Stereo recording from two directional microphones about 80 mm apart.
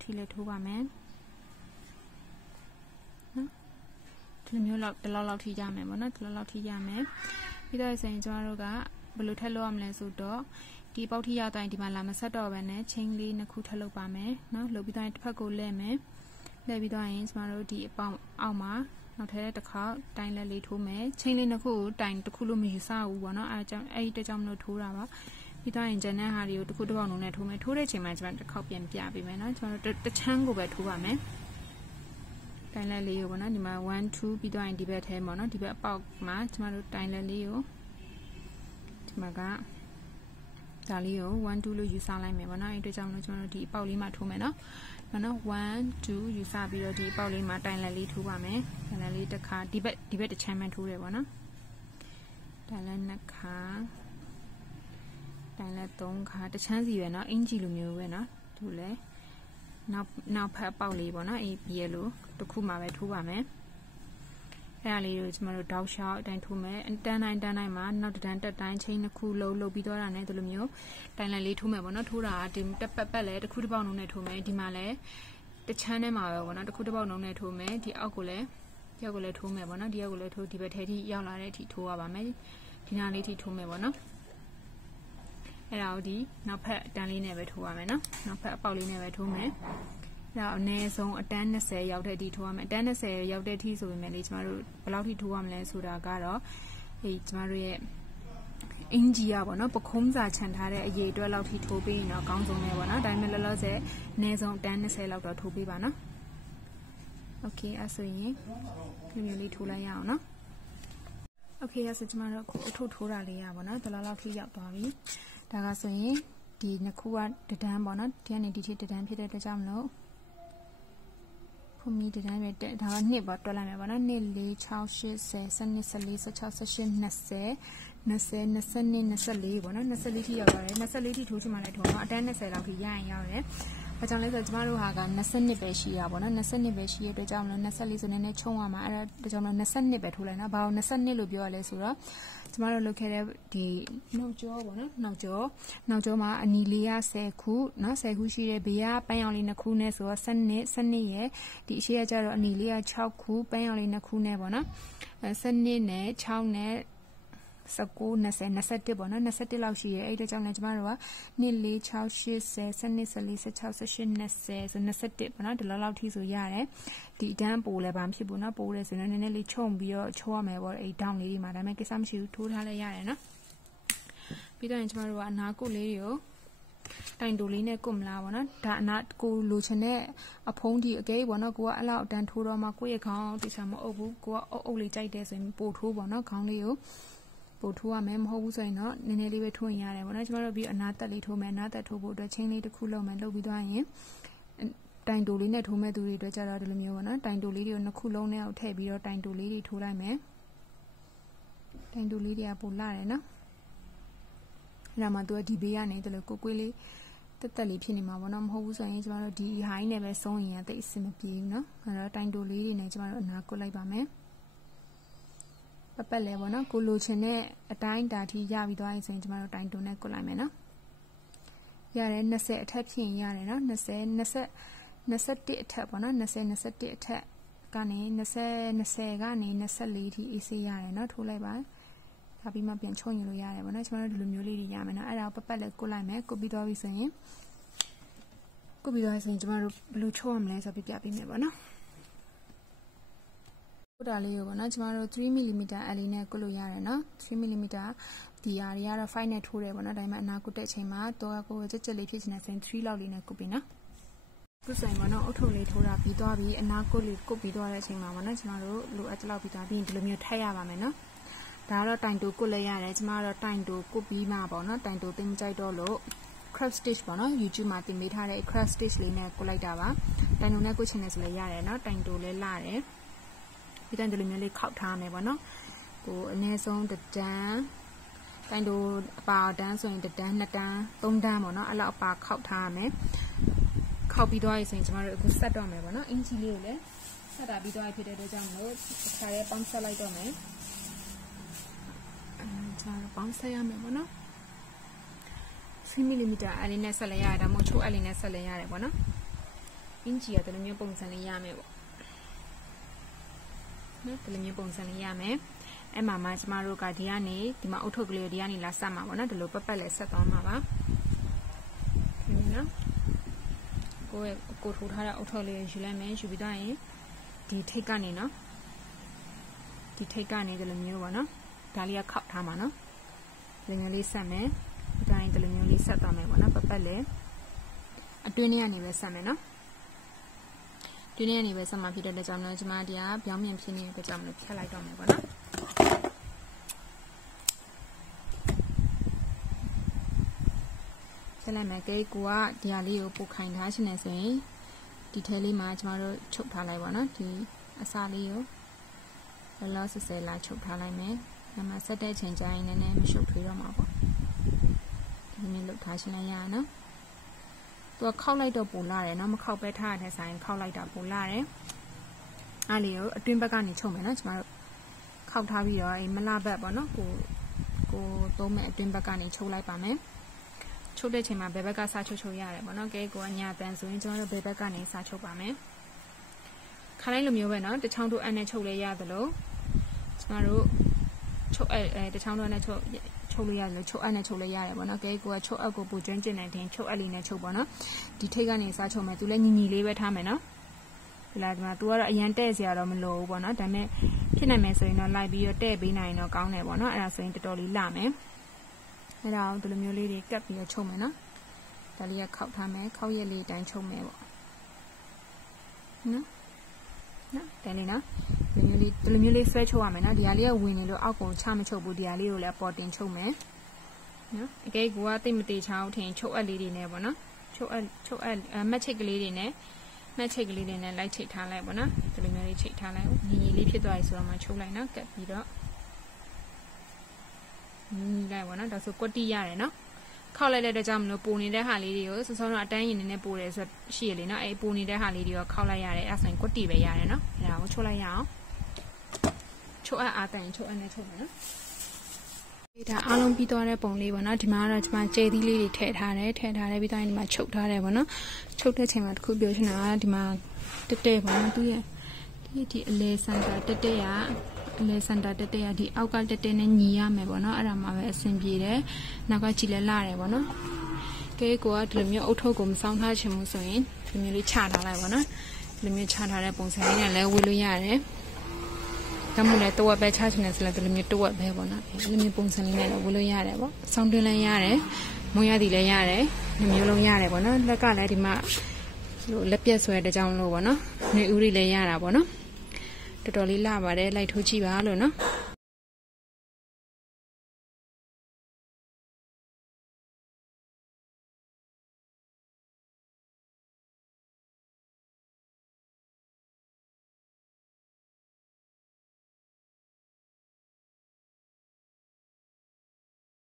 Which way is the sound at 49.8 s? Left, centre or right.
Centre.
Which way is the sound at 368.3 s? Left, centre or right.
Left.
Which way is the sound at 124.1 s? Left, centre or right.
Left.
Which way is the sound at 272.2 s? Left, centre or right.
Centre.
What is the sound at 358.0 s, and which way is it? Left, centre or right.
Speech, left.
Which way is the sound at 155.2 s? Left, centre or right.
Centre.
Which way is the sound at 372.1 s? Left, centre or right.
Centre.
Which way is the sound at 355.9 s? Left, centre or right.
Left.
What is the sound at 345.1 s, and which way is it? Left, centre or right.
Speech, left.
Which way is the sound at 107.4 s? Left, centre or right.
Left.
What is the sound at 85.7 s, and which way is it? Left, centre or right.
A woman's voice, centre.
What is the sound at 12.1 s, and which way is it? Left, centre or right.
A woman's voice, left.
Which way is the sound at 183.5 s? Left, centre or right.
Left.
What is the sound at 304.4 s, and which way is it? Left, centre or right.
A woman's voice, centre.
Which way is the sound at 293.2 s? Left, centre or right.
Left.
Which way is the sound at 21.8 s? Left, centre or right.
Centre.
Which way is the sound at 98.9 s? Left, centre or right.
Left.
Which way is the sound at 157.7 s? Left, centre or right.
Left.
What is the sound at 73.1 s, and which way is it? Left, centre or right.
A woman's voice, centre.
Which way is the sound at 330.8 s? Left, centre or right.
Left.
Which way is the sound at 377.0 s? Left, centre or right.
Centre.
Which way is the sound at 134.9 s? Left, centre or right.
Left.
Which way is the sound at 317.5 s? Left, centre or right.
Left.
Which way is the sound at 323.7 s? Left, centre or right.
Left.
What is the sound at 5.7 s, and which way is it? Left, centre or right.
A woman's voice, centre.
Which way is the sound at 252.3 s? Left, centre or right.
Left.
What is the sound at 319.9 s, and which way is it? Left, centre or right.
Speech, left.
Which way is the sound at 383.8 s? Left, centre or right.
Left.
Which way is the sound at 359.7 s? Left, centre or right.
Left.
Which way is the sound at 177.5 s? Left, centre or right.
Left.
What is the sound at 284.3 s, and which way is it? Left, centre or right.
Speech, centre.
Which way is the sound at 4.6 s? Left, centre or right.
Centre.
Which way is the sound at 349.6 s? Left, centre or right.
Left.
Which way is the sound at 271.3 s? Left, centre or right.
Left.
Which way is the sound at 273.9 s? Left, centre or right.
Left.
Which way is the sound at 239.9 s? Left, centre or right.
Left.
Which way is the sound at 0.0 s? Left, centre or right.
Left.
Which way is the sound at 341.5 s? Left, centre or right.
Left.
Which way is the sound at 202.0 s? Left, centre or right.
Left.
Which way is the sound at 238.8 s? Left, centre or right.
Left.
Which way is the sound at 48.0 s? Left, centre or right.
Left.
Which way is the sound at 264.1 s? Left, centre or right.
Left.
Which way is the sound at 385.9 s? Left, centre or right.
Left.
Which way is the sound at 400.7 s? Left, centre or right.
Left.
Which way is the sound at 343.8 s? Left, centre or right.
Left.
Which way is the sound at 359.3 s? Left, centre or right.
Left.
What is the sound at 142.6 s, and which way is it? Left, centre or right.
A woman's voice, left.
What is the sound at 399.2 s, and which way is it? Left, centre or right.
Speech, left.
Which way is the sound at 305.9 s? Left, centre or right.
Left.